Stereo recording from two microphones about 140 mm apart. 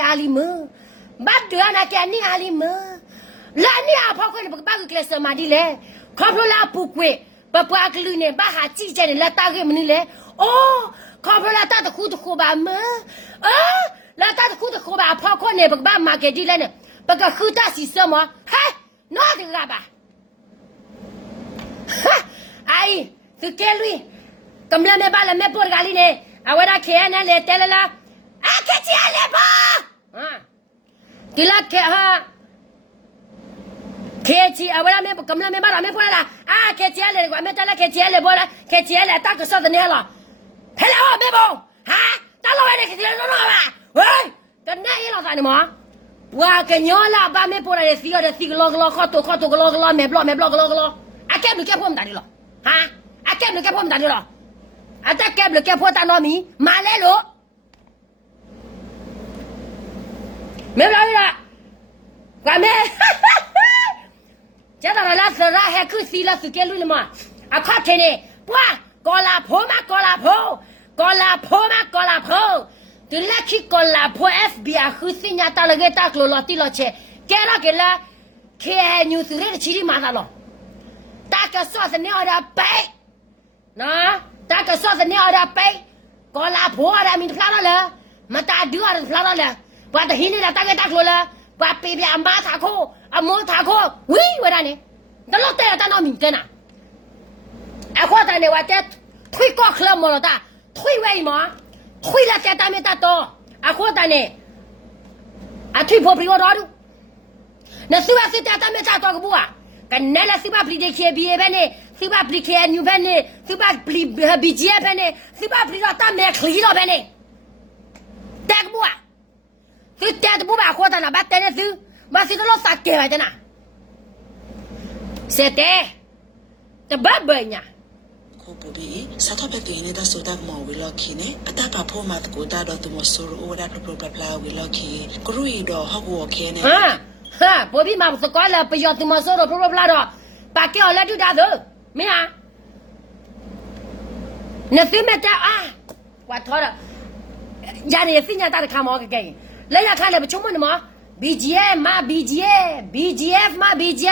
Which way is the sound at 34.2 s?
20° left (ahead or behind).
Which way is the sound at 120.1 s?
20° left (ahead or behind).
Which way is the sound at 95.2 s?
15° left (ahead or behind).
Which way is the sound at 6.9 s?
15° left (ahead or behind).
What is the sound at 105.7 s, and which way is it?
A woman's voice, 15° left (ahead or behind).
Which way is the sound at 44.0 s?
20° left (ahead or behind).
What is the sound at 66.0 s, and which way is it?
A woman's voice, 25° left (ahead or behind).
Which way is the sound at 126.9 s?
15° left (ahead or behind).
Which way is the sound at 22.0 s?
20° left (ahead or behind).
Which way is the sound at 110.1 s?
20° left (ahead or behind).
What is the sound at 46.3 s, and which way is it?
A man's voice, 15° left (ahead or behind).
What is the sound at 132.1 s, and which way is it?
A man's voice, 35° right (ahead or behind).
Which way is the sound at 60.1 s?
15° left (ahead or behind).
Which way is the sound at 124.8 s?
15° left (ahead or behind).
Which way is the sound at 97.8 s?
15° left (ahead or behind).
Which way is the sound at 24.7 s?
15° left (ahead or behind).